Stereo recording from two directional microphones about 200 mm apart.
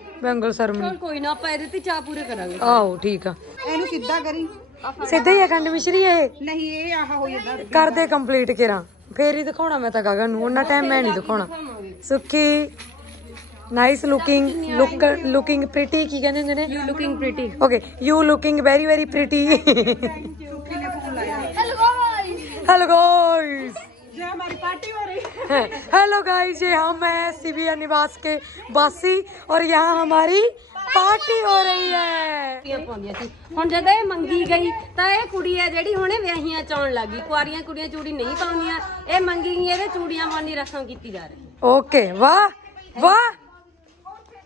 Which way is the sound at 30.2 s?
20° right (ahead or behind).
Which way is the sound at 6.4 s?
50° right (ahead or behind).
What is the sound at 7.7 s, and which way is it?
A man's voice, 15° right (ahead or behind).